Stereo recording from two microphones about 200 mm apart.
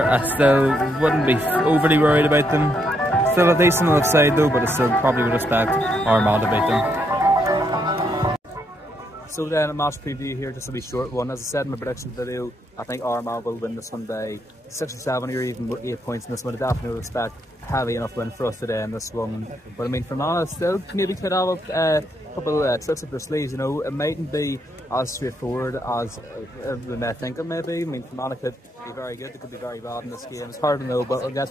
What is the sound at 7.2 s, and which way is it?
Music, 15° right (ahead or behind).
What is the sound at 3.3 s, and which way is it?
Speech, 10° right (ahead or behind).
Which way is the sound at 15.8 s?
15° left (ahead or behind).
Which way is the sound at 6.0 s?
10° right (ahead or behind).